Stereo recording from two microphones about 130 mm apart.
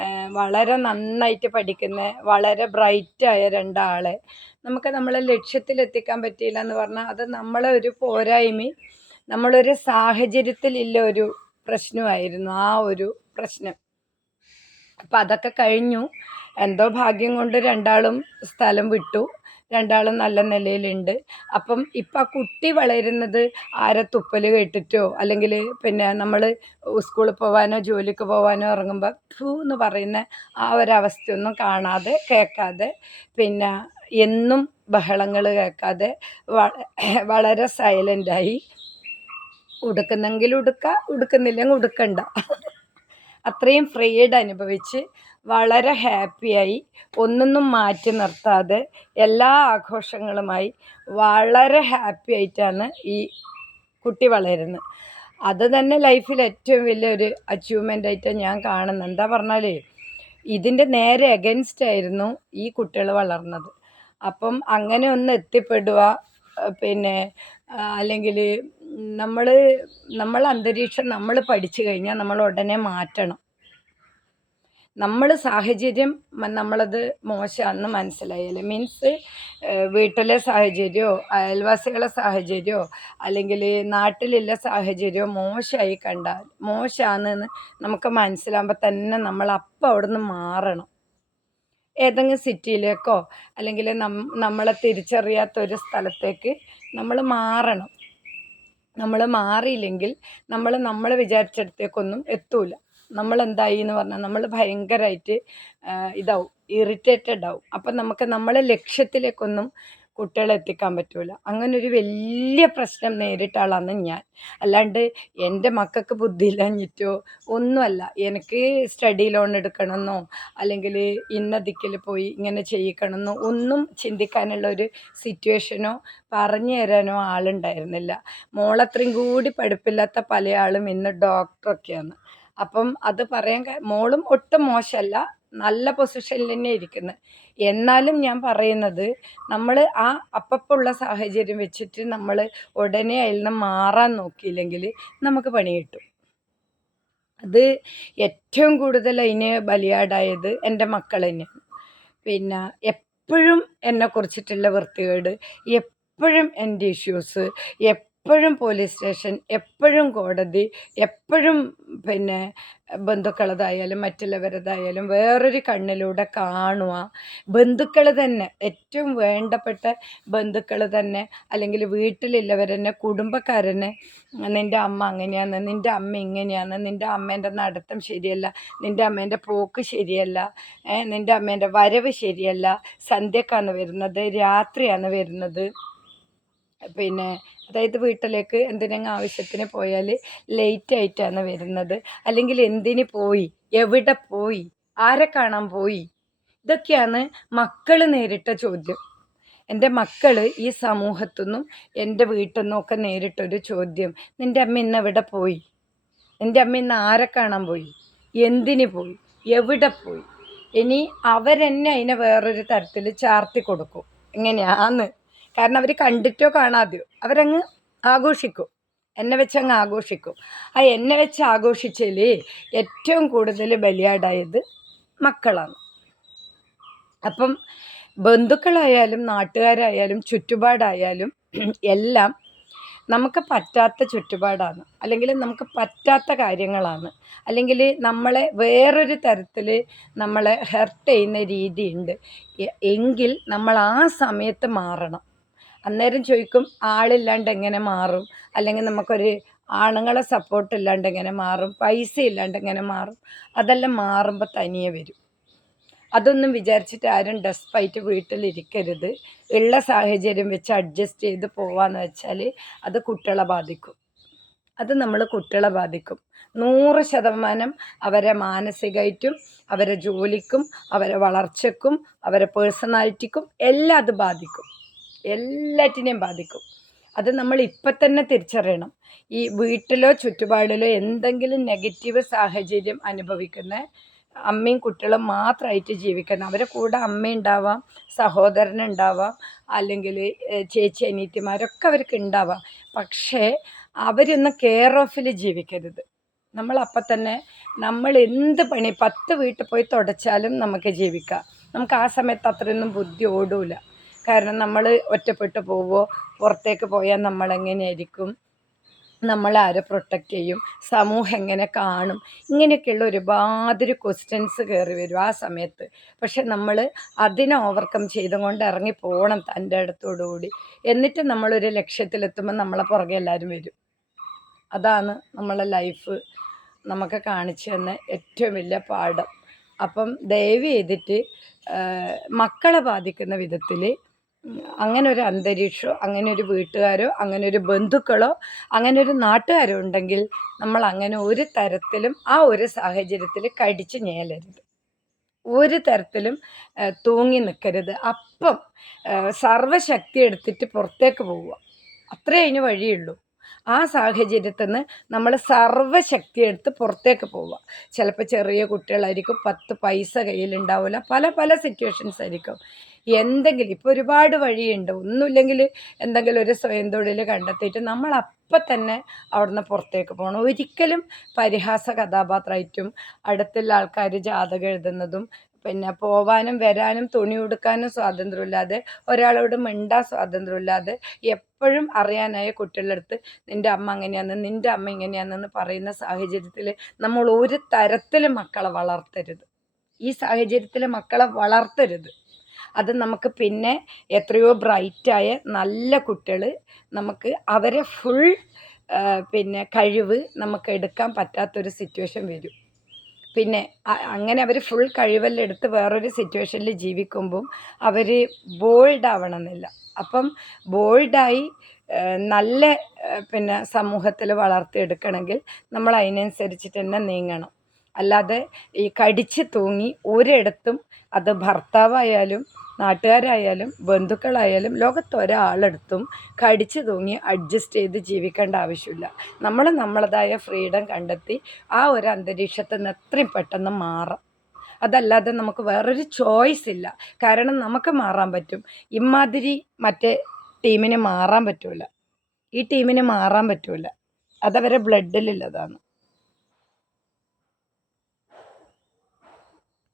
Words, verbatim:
വളരെ നന്നായിട്ട് പഠിക്കുന്ന വളരെ ബ്രൈറ്റായ രണ്ടാളെ നമുക്ക് നമ്മളെ ലക്ഷ്യത്തിലെത്തിക്കാൻ പറ്റിയില്ല എന്ന് പറഞ്ഞാൽ അത് നമ്മളെ ഒരു പോരായ്മയും നമ്മളൊരു സാഹചര്യത്തിലില്ല ഒരു പ്രശ്നമായിരുന്നു ആ ഒരു പ്രശ്നം. അപ്പം അതൊക്കെ കഴിഞ്ഞു. എന്തോ ഭാഗ്യം കൊണ്ട് രണ്ടാളും സ്ഥലം വിട്ടു, രണ്ടാളും നല്ല നിലയിലുണ്ട്. അപ്പം ഇപ്പം ആ കുട്ടി വളരുന്നത് ആരെ തുപ്പൽ കേട്ടിട്ടോ അല്ലെങ്കിൽ പിന്നെ നമ്മൾ സ്കൂളിൽ പോകാനോ ജോലിക്ക് പോകാനോ ഇറങ്ങുമ്പോൾ ഫൂ എന്ന് പറയുന്ന ആ ഒരവസ്ഥയൊന്നും കാണാതെ കേൾക്കാതെ പിന്നെ എന്നും ബഹളങ്ങൾ കേൾക്കാതെ വളരെ സൈലൻ്റായി ഉടുക്കുന്നെങ്കിൽ ഉടുക്കുക, ഉടുക്കുന്നില്ലെങ്കിൽ ഉടുക്കണ്ട, അത്രയും ഫ്രീഡ് അനുഭവിച്ച് വളരെ ഹാപ്പിയായി ഒന്നൊന്നും മാറ്റി നിർത്താതെ എല്ലാ ആഘോഷങ്ങളുമായി വളരെ ഹാപ്പി ആയിട്ടാണ് ഈ കുട്ടി വളരുന്നത്. അത് തന്നെ ലൈഫിൽ ഏറ്റവും വലിയൊരു അച്ചീവ്മെൻ്റ് ആയിട്ട് ഞാൻ കാണുന്നത്. എന്താ പറഞ്ഞാൽ ഇതിൻ്റെ നേരെ എഗൻസ്റ്റ് ആയിരുന്നു ഈ കുട്ടികൾ വളർന്നത്. അപ്പം അങ്ങനെ ഒന്ന് എത്തിപ്പെടുക പിന്നെ അല്ലെങ്കിൽ നമ്മൾ നമ്മൾ അന്തരീക്ഷം നമ്മൾ പഠിച്ചു കഴിഞ്ഞാൽ നമ്മൾ ഉടനെ മാറ്റണം. നമ്മൾ സാഹചര്യം നമ്മളത് മോശമാണെന്ന് മനസ്സിലായാലും മീൻസ് വീട്ടിലെ സാഹചര്യമോ അയൽവാസികളെ സാഹചര്യമോ അല്ലെങ്കിൽ നാട്ടിലുള്ള സാഹചര്യമോ മോശമായി കണ്ടാൽ മോശമാണെന്ന് നമുക്ക് മനസ്സിലാകുമ്പോൾ തന്നെ നമ്മൾ അപ്പം അവിടെ നിന്ന് മാറണം. ഏതെങ്കിലും സിറ്റിയിലേക്കോ അല്ലെങ്കിൽ നം നമ്മളെ തിരിച്ചറിയാത്തൊരു സ്ഥലത്തേക്ക് നമ്മൾ മാറണം. നമ്മൾ മാറിയില്ലെങ്കിൽ നമ്മൾ നമ്മൾ വിചാരിച്ചിടത്തേക്കൊന്നും എത്തൂല. നമ്മളെന്തായി എന്ന് പറഞ്ഞാൽ നമ്മൾ ഭയങ്കരമായിട്ട് ഇതാവും, ഇറിറ്റേറ്റഡ് ആവും. അപ്പം നമുക്ക് നമ്മളെ ലക്ഷ്യത്തിലേക്കൊന്നും കുട്ടികളെ എത്തിക്കാൻ പറ്റൂല. അങ്ങനൊരു വലിയ പ്രശ്നം നേരിട്ട ആളാണ് ഞാൻ. അല്ലാണ്ട് എൻ്റെ മക്കൾക്ക് ബുദ്ധിയില്ലാഞ്ഞിട്ടോ ഒന്നുമല്ല. എനിക്ക് സ്റ്റഡി ലോൺ എടുക്കണമെന്നോ അല്ലെങ്കിൽ ഇന്ന ദിക്കിൽ പോയി ഇങ്ങനെ ചെയ്യിക്കണമെന്നോ ഒന്നും ചിന്തിക്കാനുള്ള ഒരു സിറ്റുവേഷനോ പറഞ്ഞു തരാനോ ആളുണ്ടായിരുന്നില്ല. മോളത്രയും കൂടി പഠിപ്പില്ലാത്ത പല ആളും ഇന്ന് ഡോക്ടറൊക്കെയാണ്. അപ്പം അത് പറയാൻ മോളും ഒട്ടും മോശമല്ല, നല്ല പൊസിഷനിൽ തന്നെ ഇരിക്കുന്നത്. എന്നാലും ഞാൻ പറയുന്നത് നമ്മൾ ആ അപ്പപ്പുള്ള സാഹചര്യം വെച്ചിട്ട് നമ്മൾ ഉടനെ അതിൽ നിന്ന് മാറാൻ നോക്കിയില്ലെങ്കിൽ നമുക്ക് പണി കിട്ടും. അത് ഏറ്റവും കൂടുതൽ അതിന് ബലിയാടായത് എൻ്റെ മക്കൾ തന്നെയാണ്. പിന്നെ എപ്പോഴും എന്നെ കുറിച്ചിട്ടുള്ള വൃത്തികേട്, എപ്പോഴും എൻ്റെ ഇഷ്യൂസ്, എപ്പോഴും പോലീസ് സ്റ്റേഷൻ, എപ്പോഴും കോടതി, എപ്പോഴും പിന്നെ ബന്ധുക്കളതായാലും മറ്റുള്ളവരതായാലും വേറൊരു കണ്ണിലൂടെ കാണുക. ബന്ധുക്കൾ തന്നെ, ഏറ്റവും വേണ്ടപ്പെട്ട ബന്ധുക്കൾ തന്നെ അല്ലെങ്കിൽ വീട്ടിലുള്ളവരെന്നെ കുടുംബക്കാരെന്നെ നിൻ്റെ അമ്മ അങ്ങനെയാണ്, നിൻ്റെ അമ്മ ഇങ്ങനെയാണ്, നിൻ്റെ അമ്മേൻ്റെ നടത്തം ശരിയല്ല, നിൻ്റെ അമ്മേൻ്റെ പോക്ക് ശരിയല്ല, നിൻ്റെ അമ്മേൻ്റെ വരവ് ശരിയല്ല, സന്ധ്യക്കാണ് വരുന്നത്, രാത്രിയാണ് വരുന്നത്. പിന്നെ അതായത് വീട്ടിലേക്ക് എന്തിനെങ്കിലും ആവശ്യത്തിന് പോയാൽ ലേറ്റായിട്ടാണ് വരുന്നത്, അല്ലെങ്കിൽ എന്തിന് പോയി, എവിടെ പോയി, ആരെ കാണാൻ പോയി, ഇതൊക്കെയാണ് മക്കൾ നേരിട്ട ചോദ്യം. എൻ്റെ മക്കൾ ഈ സമൂഹത്തു നിന്നും എൻ്റെ വീട്ടിൽ നിന്നൊക്കെ നേരിട്ടൊരു ചോദ്യം, നിൻ്റെ അമ്മ ഇന്ന് എവിടെ പോയി, നിൻ്റെ അമ്മ ഇന്ന് ആരെ കാണാൻ പോയി, എന്തിന് പോയി, എവിടെ പോയി. ഇനി അവരെന്നെ അതിനെ വേറൊരു തരത്തിൽ ചാർത്തി കൊടുക്കും. എങ്ങനെയാന്ന് കാരണം അവർ കണ്ടിട്ടോ കാണാതെയോ അവരങ്ങ് ആഘോഷിക്കും, എന്നെ വെച്ചങ്ങ് ആഘോഷിക്കും. ആ എന്നെ വെച്ച് ആഘോഷിച്ചതിൽ ഏറ്റവും കൂടുതൽ ബലിയാടായത് മക്കളാണ്. അപ്പം ബന്ധുക്കളായാലും നാട്ടുകാരായാലും ചുറ്റുപാടായാലും എല്ലാം നമുക്ക് പറ്റാത്ത ചുറ്റുപാടാണ്, അല്ലെങ്കിൽ നമുക്ക് പറ്റാത്ത കാര്യങ്ങളാണ്, അല്ലെങ്കിൽ നമ്മളെ വേറൊരു തരത്തിൽ നമ്മളെ ഹെർട്ട് ചെയ്യുന്ന രീതിയുണ്ട് എങ്കിൽ നമ്മൾ ആ സമയത്ത് മാറണം. അന്നേരം ചോദിക്കും ആളില്ലാണ്ട് എങ്ങനെ മാറും, അല്ലെങ്കിൽ നമുക്കൊരു ആണുങ്ങളെ സപ്പോർട്ട് ഇല്ലാണ്ട് എങ്ങനെ മാറും, പൈസ ഇല്ലാണ്ട് എങ്ങനെ മാറും. അതെല്ലാം മാറുമ്പോൾ തനിയെ വരും. അതൊന്നും വിചാരിച്ചിട്ട് ആരും ഡെസ്പൈറ്റ് വീട്ടിലിരിക്കരുത്. ഉള്ള സാഹചര്യം വെച്ച് അഡ്ജസ്റ്റ് ചെയ്ത് പോവാന്ന് വെച്ചാൽ അത് കുട്ടികളെ ബാധിക്കും. അത് നമ്മൾ കുട്ടികളെ ബാധിക്കും. നൂറ് ശതമാനം അവരെ മാനസികമായിട്ടും അവരെ ജോലിക്കും അവരെ വളർച്ചയ്ക്കും അവരെ പേഴ്സണാലിറ്റിക്കും എല്ലാം അത് ബാധിക്കും, എല്ലാറ്റിനെയും ബാധിക്കും. അത് നമ്മൾ ഇപ്പം തന്നെ തിരിച്ചറിയണം. ഈ വീട്ടിലോ ചുറ്റുപാടിലോ എന്തെങ്കിലും നെഗറ്റീവ് സാഹചര്യം അനുഭവിക്കുന്ന അമ്മയും കുട്ടികളും മാത്രമായിട്ട് ജീവിക്കണം. അവരെ കൂടെ അമ്മയുണ്ടാവാം, സഹോദരനുണ്ടാവാം, അല്ലെങ്കിൽ ചേച്ചി അനിയത്തിമാരൊക്കെ അവർക്ക് ഉണ്ടാവാം. പക്ഷേ അവരൊന്നും കെയർ ഓഫിൽ ജീവിക്കരുത്. നമ്മളപ്പം തന്നെ നമ്മൾ എന്ത് പണി പത്ത് വീട്ടിൽ പോയി തുടച്ചാലും നമുക്ക് ജീവിക്കാം. നമുക്ക് ആ സമയത്ത് അത്രയൊന്നും ബുദ്ധി ഓടൂല. കാരണം നമ്മൾ ഒറ്റപ്പെട്ടു പോവോ, പുറത്തേക്ക് പോയാൽ നമ്മളെങ്ങനെയായിരിക്കും, നമ്മളാരെ പ്രൊട്ടക്റ്റ് ചെയ്യും, സമൂഹം എങ്ങനെ കാണും, ഇങ്ങനെയൊക്കെയുള്ള ഒരുപാട് ക്വസ്റ്റ്യൻസ് കയറി വരും ആ സമയത്ത്. പക്ഷെ നമ്മൾ അതിനെ ഓവർകം ചെയ്തുകൊണ്ട് ഇറങ്ങി പോകണം തൻ്റെ അടുത്തോടുകൂടി. എന്നിട്ട് നമ്മളൊരു ലക്ഷ്യത്തിലെത്തുമ്പോൾ നമ്മളെ പുറകെ എല്ലാവരും വരും. അതാണ് നമ്മളെ ലൈഫ് നമുക്ക് കാണിച്ചു തന്ന ഏറ്റവും വലിയ പാഠം. അപ്പം ദയവ് ചെയ്തിട്ട് മക്കളെ ബാധിക്കുന്ന വിധത്തിൽ അങ്ങനെ ഒരു അന്തരീക്ഷമോ അങ്ങനെ ഒരു വീട്ടുകാരോ അങ്ങനെ ഒരു ബന്ധുക്കളോ അങ്ങനെ ഒരു നാട്ടുകാരോ ഉണ്ടെങ്കിൽ നമ്മൾ അങ്ങനെ ഒരു തരത്തിലും ആ ഒരു സാഹചര്യത്തിൽ കടിച്ചു ഞേലരുത്. ഒരു തരത്തിലും തൂങ്ങി നിൽക്കരുത്. അപ്പം സർവശക്തി എടുത്തിട്ട് പുറത്തേക്ക് പോവുക, അത്രേ അതിന് വഴിയുള്ളൂ. ആ സാഹചര്യത്തിൽ നിന്ന് നമ്മൾ സർവ്വശക്തി എടുത്ത് പുറത്തേക്ക് പോവുക. ചിലപ്പോൾ ചെറിയ കുട്ടികളായിരിക്കും, പത്ത് പൈസ കയ്യിലുണ്ടാവില്ല, പല പല സിറ്റുവേഷൻസ് ആയിരിക്കും. എന്തെങ്കിലും ഇപ്പോൾ ഒരുപാട് വഴിയുണ്ട്. ഒന്നുമില്ലെങ്കിൽ എന്തെങ്കിലും ഒരു സ്വയം തൊഴിൽ കണ്ടെത്തിയിട്ട് നമ്മൾ അപ്പം തന്നെ അവിടുന്ന് പുറത്തേക്ക് പോകണം. ഒരിക്കലും പരിഹാസ കഥാപാത്രമായിട്ടും അടുത്തുള്ള ആൾക്കാർ ജാതകം എഴുതുന്നതും പിന്നെ പോവാനും വരാനും തുണി ഉടുക്കാനും സ്വാതന്ത്ര്യമില്ലാതെ ഒരാളോട് മിണ്ടാൻ സ്വാതന്ത്ര്യമില്ലാതെ എപ്പോഴും അറിയാനായ കുട്ടികളുടെ അടുത്ത് നിൻ്റെ അമ്മ അങ്ങനെയാണെന്ന് നിൻ്റെ അമ്മ ഇങ്ങനെയാണെന്ന് പറയുന്ന സാഹചര്യത്തിൽ നമ്മൾ ഒരു തരത്തിലും മക്കളെ വളർത്തരുത്. ഈ സാഹചര്യത്തിൽ മക്കളെ വളർത്തരുത്. അത് നമുക്ക് പിന്നെ എത്രയോ ബ്രൈറ്റായ നല്ല കുട്ടികൾ നമുക്ക് അവരെ ഫുൾ പിന്നെ കഴിവ് നമുക്ക് എടുക്കാൻ പറ്റാത്തൊരു സിറ്റുവേഷൻ വരും. പിന്നെ അങ്ങനെ അവർ ഫുൾ കഴിവെല്ലാം എടുത്ത് വേറൊരു സിറ്റുവേഷനിൽ ജീവിക്കുമ്പം അവർ ബോൾഡ് ആവണമെന്നില്ല. അപ്പം ബോൾഡായി നല്ല പിന്നെ സമൂഹത്തിൽ വളർത്തിയെടുക്കണമെങ്കിൽ നമ്മൾ അതിനനുസരിച്ചിട്ട് തന്നെ നീങ്ങണം. അല്ലാതെ ഈ കടിച്ച് തൂങ്ങി ഒരിടത്തും, അത് ഭർത്താവായാലും നാട്ടുകാരായാലും ബന്ധുക്കളായാലും ലോകത്തൊരാളെടുത്തും കടിച്ചു തൂങ്ങി അഡ്ജസ്റ്റ് ചെയ്ത് ജീവിക്കേണ്ട ആവശ്യമില്ല. നമ്മൾ നമ്മളതായ ഫ്രീഡം കണ്ടെത്തി ആ ഒരു അന്തരീക്ഷത്തിൽ നിന്ന് എത്രയും പെട്ടെന്ന് മാറാം. അതല്ലാതെ നമുക്ക് വേറൊരു ചോയ്സ് ഇല്ല. കാരണം നമുക്ക് മാറാൻ പറ്റും, ഇമാതിരി മറ്റേ ടീമിന് മാറാൻ പറ്റൂല, ഈ ടീമിന് മാറാൻ പറ്റൂല. അതവരെ ബ്ലഡിലുള്ളതാണ്.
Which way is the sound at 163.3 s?
40° left (ahead or behind).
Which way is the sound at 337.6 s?
15° left (ahead or behind).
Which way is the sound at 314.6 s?
45° left (ahead or behind).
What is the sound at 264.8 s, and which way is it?
Speech, 15° left (ahead or behind).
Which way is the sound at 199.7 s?
15° left (ahead or behind).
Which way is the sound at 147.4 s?
10° left (ahead or behind).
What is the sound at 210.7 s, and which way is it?
A woman's voice, 5° left (ahead or behind).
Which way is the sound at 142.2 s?
40° left (ahead or behind).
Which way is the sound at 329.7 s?
10° left (ahead or behind).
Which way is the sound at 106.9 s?
10° left (ahead or behind).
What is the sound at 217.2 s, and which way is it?
Speech, 15° left (ahead or behind).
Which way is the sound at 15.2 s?
10° left (ahead or behind).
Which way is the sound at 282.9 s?
45° left (ahead or behind).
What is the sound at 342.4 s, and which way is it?
Speech, 50° left (ahead or behind).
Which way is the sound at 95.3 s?
10° left (ahead or behind).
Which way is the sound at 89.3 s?
15° left (ahead or behind).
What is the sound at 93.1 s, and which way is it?
A woman's voice, 10° left (ahead or behind).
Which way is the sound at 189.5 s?
35° left (ahead or behind).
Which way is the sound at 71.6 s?
10° left (ahead or behind).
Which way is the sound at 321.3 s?
40° left (ahead or behind).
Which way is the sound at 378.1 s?
35° left (ahead or behind).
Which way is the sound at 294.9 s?
15° left (ahead or behind).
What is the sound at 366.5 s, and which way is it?
Speech, 10° left (ahead or behind).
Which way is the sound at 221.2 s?
10° left (ahead or behind).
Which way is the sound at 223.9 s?
65° left (ahead or behind).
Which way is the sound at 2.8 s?
75° left (ahead or behind).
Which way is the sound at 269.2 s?
40° left (ahead or behind).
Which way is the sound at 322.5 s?
15° left (ahead or behind).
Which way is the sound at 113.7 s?
55° left (ahead or behind).